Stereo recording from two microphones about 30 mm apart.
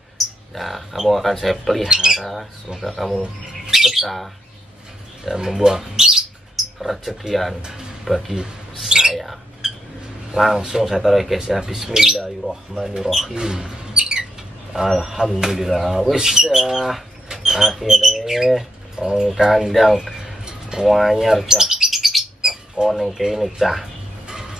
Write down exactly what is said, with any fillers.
Nah, kamu akan saya pelihara. Semoga kamu betah dan membuat rezekian bagi saya. Langsung saya taruh guys ya. Bismillahirrahmanirrahim. Alhamdulillah. Wis akhirnya orang kandang wanyar cah koneng kene cah.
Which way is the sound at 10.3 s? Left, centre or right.
Centre.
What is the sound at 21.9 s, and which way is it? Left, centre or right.
Bird, centre.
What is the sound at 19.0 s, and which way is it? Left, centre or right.
Speech, right.